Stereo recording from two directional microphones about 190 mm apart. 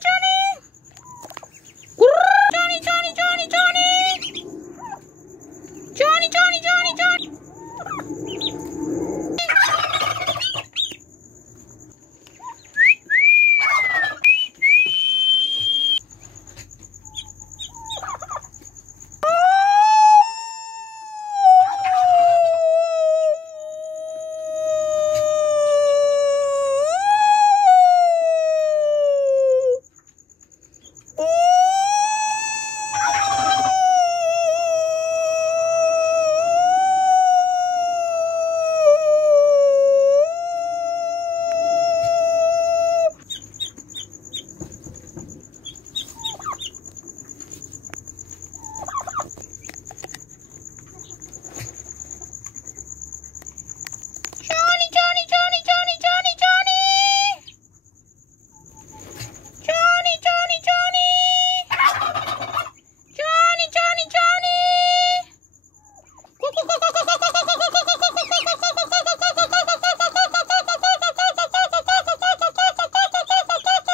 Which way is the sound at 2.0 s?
5° right (ahead or behind).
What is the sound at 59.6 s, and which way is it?
Child singing, 10° left (ahead or behind).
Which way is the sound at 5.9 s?
10° right (ahead or behind).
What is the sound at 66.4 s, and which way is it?
Bird, 10° left (ahead or behind).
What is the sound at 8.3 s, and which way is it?
Chicken, 5° right (ahead or behind).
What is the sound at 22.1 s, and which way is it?
Howl, 5° left (ahead or behind).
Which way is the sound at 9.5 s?
55° right (ahead or behind).